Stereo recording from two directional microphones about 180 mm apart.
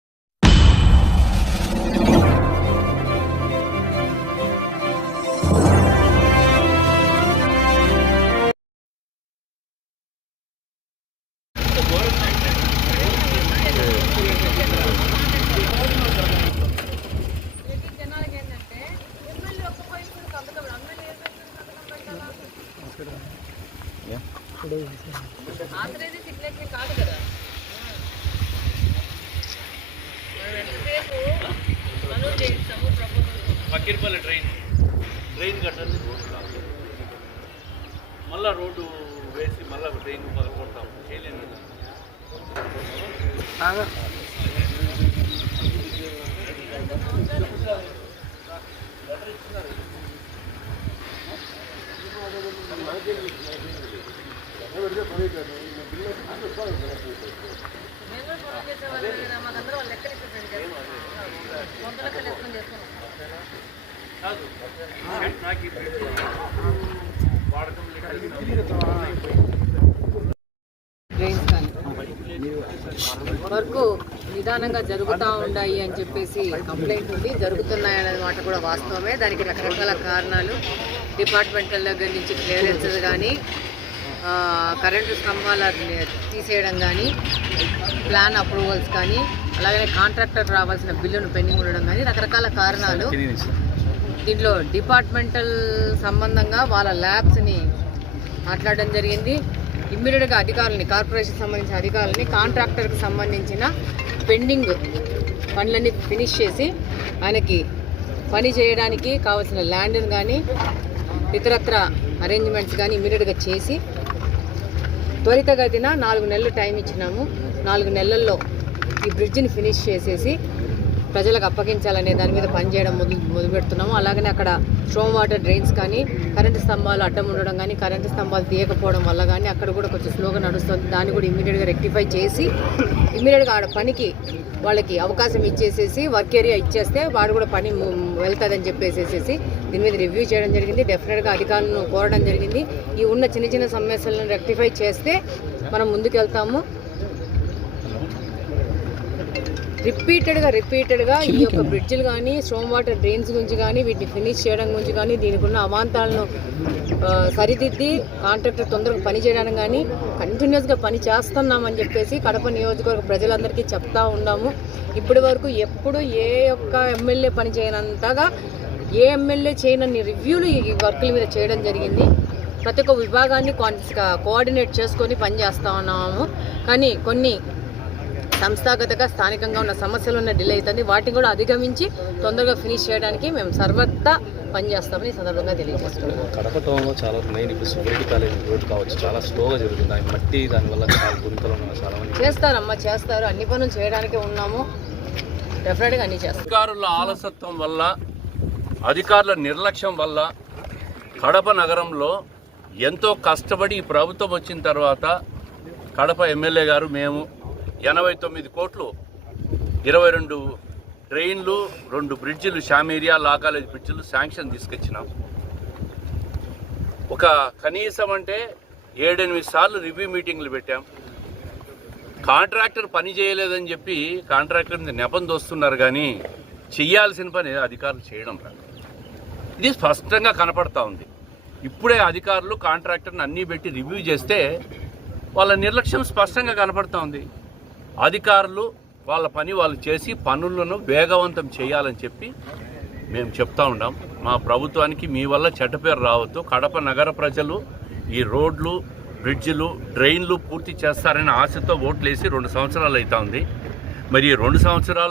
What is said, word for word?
కాదు కదా ఎంతసేపు పనులు చేయిస్తాము పక్కిరిపల్లి ట్రైన్ ట్రైన్ కట్టాలి రోడ్డు కాదు మళ్ళీ రోడ్డు వేసి మళ్ళీ ట్రైన్ మొదలు కొడతాము చేయలేము నాకు వాడకం వర్క్ నిదానంగా జరుగుతూ ఉన్నాయి అని చెప్పేసి కంప్లైంట్ ఉంది. జరుగుతున్నాయనే మాట కూడా వాస్తవమే. దానికి రకరకాల కారణాలు డిపార్ట్మెంటల్ దగ్గర నుంచి క్లియరెన్సెస్ కానీ కరెంటు స్తంభాల తీసేయడం కానీ ప్లాన్ అప్రూవల్స్ కానీ అలాగే కాంట్రాక్టర్ రావాల్సిన బిల్లును పెండింగ్ ఉండడం కానీ రకరకాల కారణాలు. దీంట్లో డిపార్ట్మెంటల్ సంబంధంగా వాళ్ళ ల్యాబ్స్ని మాట్లాడడం జరిగింది. ఇమ్మీడియట్గా అధికారులని కార్పొరేషన్ సంబంధించిన అధికారులని కాంట్రాక్టర్కి సంబంధించిన పెండింగ్ పనులన్నీ ఫినిష్ చేసి ఆయనకి పని చేయడానికి కావాల్సిన ల్యాండ్ని కానీ ఇతరత్ర అరేంజ్మెంట్స్ కానీ ఇమ్మీడియట్గా చేసి త్వరితగతిన నాలుగు నెలలు టైం ఇచ్చినాము. నాలుగు నెలల్లో ఈ బ్రిడ్జిని ఫినిష్ చేసేసి ప్రజలకు అప్పగించాలనే దాని మీద పనిచేయడం మొదలు మొదలు పెడుతున్నాము. అలాగనే అక్కడ స్ట్రోమ్ వాటర్ డ్రైన్స్ కానీ కరెంటు స్తంభాలు అడ్డం ఉండడం కానీ కరెంటు స్తంభాలు తీయకపోవడం వల్ల కానీ అక్కడ కూడా కొంచెం స్లోగా నడుస్తుంది. దాన్ని కూడా ఇమ్మీడియట్గా రెక్టిఫై చేసి ఇమ్మీడియట్గా ఆడ పనికి వాళ్ళకి అవకాశం ఇచ్చేసేసి వర్క్ ఏరియా ఇచ్చేస్తే వాడు కూడా పని వెళ్తుందని చెప్పేసేసి దీని మీద రివ్యూ చేయడం జరిగింది. డెఫినెట్గా అధికారులను కోరడం జరిగింది. ఈ ఉన్న చిన్న చిన్న సమస్యలను రెక్టిఫై చేస్తే మనం ముందుకు వెళ్తాము. రిపీటెడ్గా రిపీటెడ్గా ఈ యొక్క బ్రిడ్జిలు కానీ స్ట్రోమ్ వాటర్ డ్రైన్స్ గురించి కానీ వీటిని ఫినిష్ చేయడం గురించి కానీ దీనికి ఉన్న అవాంతాలను సరిదిద్ది కాంట్రాక్టర్ తొందరగా పని చేయడానికి కానీ కంటిన్యూస్గా పని చేస్తున్నామని చెప్పేసి కడప నియోజకవర్గ ప్రజలందరికీ చెప్తా ఉన్నాము. ఇప్పటి వరకు ఎప్పుడు ఏ ఒక్క ఎమ్మెల్యే పని చేయనంతగా ఏ ఎమ్మెల్యే చేయనన్ని రివ్యూలు ఈ వర్కుల మీద చేయడం జరిగింది. ప్రతి ఒక్క విభాగాన్ని కోఆర్డినేట్ చేసుకొని పనిచేస్తూ ఉన్నాము. కానీ కొన్ని సంస్థాగతంగా స్థానికంగా ఉన్న సమస్యలు ఉన్న డిలే అవుతుంది. వాటిని కూడా అధిగమించి తొందరగా ఫినిష్ చేయడానికి మేము సర్వత్రా పనిచేస్తామని ఈ సందర్భంగా తెలియజేస్తున్నాం. కడప టౌన్లో చాలా ఉన్నాయి. ఇప్పుడు సెక్యూరిటీ కాలేజ్ రోడ్ కావచ్చు చాలా స్లోగా జరుగుతున్నాయి. మట్టి దానివల్ల చాలా గుంతలు చాలా మంది చేస్తారమ్మా చేస్తారు. అన్ని పనులు చేయడానికే ఉన్నాము. డెఫినెట్గా అన్ని చేస్తాం. అధికారుల ఆలస్యత్వం వల్ల అధికారుల నిర్లక్ష్యం వల్ల కడప నగరంలో ఎంతో కష్టపడి ఈ ప్రభుత్వం వచ్చిన తర్వాత కడప ఎమ్మెల్యే గారు మేము ఎనభై తొమ్మిది కోట్లు ఇరవై రెండు ట్రైన్లు రెండు బ్రిడ్జిలు షామేరియా లా కాలేజ్ బ్రిడ్జిలు శాంక్షన్ తీసుకొచ్చినాం. ఒక కనీసం అంటే ఏడెనిమిది సార్లు రివ్యూ మీటింగ్లు పెట్టాం. కాంట్రాక్టర్ పని చేయలేదని చెప్పి కాంట్రాక్టర్ మీద నెపం దోస్తున్నారు కానీ చెయ్యాల్సిన పని అధికారులు చేయడం లేదు. ఇది స్పష్టంగా కనపడతా ఉంది. ఇప్పుడే అధికారులు కాంట్రాక్టర్ని అన్నీ పెట్టి రివ్యూ చేస్తే వాళ్ళ నిర్లక్ష్యం స్పష్టంగా కనపడతా ఉంది. అధికారులు వాళ్ళ పని వాళ్ళు చేసి పనులను వేగవంతం చేయాలని చెప్పి మేము చెప్తా ఉన్నాం. మా ప్రభుత్వానికి మీ వల్ల చెడ్డ పేరు రావద్దు. కడప నగర ప్రజలు ఈ రోడ్లు బ్రిడ్జిలు డ్రైన్లు పూర్తి చేస్తారని ఆశతో ఓట్లేసి రెండు సంవత్సరాలు అవుతా ఉంది. మరి ఈ రెండు సంవత్సరాలు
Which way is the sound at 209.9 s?
Centre (ahead or behind).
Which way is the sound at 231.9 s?
5° left (ahead or behind).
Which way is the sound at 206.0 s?
5° left (ahead or behind).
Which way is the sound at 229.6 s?
5° left (ahead or behind).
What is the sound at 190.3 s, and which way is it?
Speech, 65° right (ahead or behind).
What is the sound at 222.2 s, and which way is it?
Speech, 5° left (ahead or behind).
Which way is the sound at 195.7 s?
25° right (ahead or behind).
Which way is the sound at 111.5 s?
10° right (ahead or behind).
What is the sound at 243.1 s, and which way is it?
Speech, centre (ahead or behind).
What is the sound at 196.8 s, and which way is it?
Speech, 5° right (ahead or behind).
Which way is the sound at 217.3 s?
10° left (ahead or behind).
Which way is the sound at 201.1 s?
10° left (ahead or behind).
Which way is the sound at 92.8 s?
20° right (ahead or behind).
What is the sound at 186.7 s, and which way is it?
Speech, 25° right (ahead or behind).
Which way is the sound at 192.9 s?
20° right (ahead or behind).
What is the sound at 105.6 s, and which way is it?
Speech, 15° right (ahead or behind).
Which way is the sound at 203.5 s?
5° left (ahead or behind).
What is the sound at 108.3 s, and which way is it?
Speech, 5° right (ahead or behind).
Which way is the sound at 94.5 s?
15° right (ahead or behind).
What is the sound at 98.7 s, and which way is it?
Speech, 5° right (ahead or behind).